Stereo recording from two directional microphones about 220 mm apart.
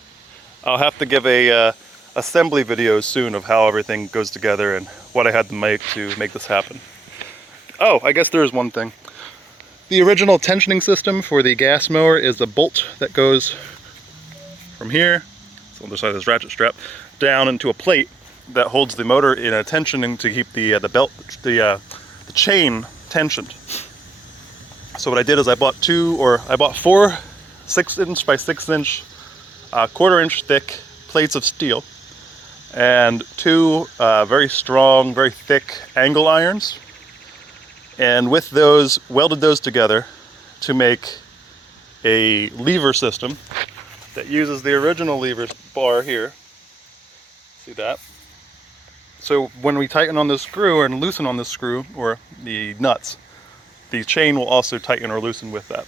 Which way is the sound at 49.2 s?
5° left (ahead or behind).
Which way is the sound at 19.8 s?
20° left (ahead or behind).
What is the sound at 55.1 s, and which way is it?
Speech, 5° right (ahead or behind).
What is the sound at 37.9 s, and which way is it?
Speech, 15° left (ahead or behind).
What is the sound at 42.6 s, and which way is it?
Speech, 5° left (ahead or behind).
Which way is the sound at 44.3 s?
20° right (ahead or behind).